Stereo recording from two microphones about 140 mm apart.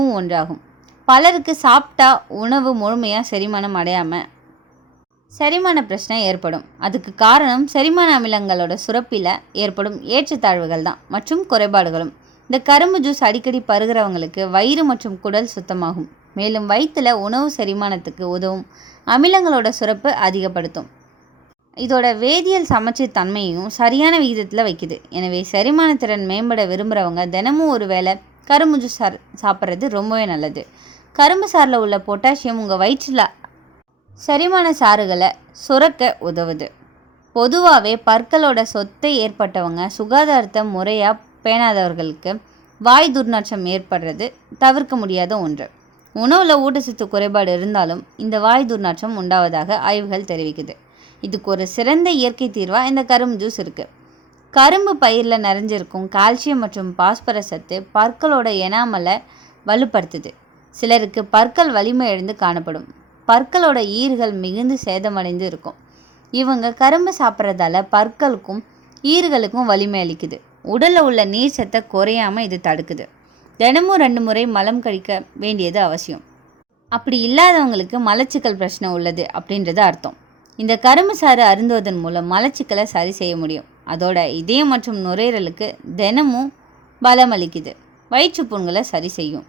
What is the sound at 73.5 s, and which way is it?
A woman's voice, 45° right (ahead or behind).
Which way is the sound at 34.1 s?
30° right (ahead or behind).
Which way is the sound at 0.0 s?
30° right (ahead or behind).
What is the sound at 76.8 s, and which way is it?
A woman's voice, 40° right (ahead or behind).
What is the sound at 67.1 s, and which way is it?
A woman's voice, 30° right (ahead or behind).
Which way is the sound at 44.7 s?
30° right (ahead or behind).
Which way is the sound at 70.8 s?
55° right (ahead or behind).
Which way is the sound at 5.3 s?
30° right (ahead or behind).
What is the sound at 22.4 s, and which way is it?
A woman's voice, 30° right (ahead or behind).